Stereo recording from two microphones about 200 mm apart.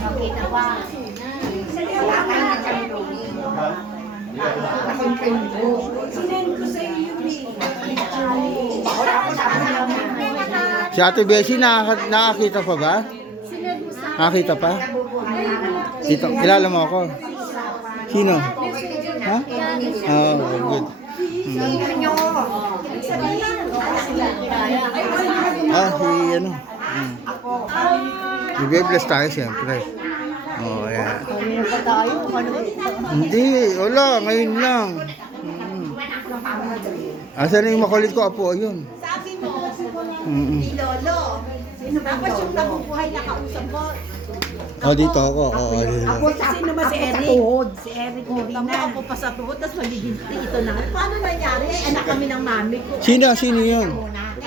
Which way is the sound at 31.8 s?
20° left (ahead or behind).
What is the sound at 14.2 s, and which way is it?
Speech, 25° left (ahead or behind).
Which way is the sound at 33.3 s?
15° left (ahead or behind).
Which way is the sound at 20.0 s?
45° left (ahead or behind).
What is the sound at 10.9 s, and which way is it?
Speech, 25° left (ahead or behind).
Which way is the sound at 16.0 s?
25° left (ahead or behind).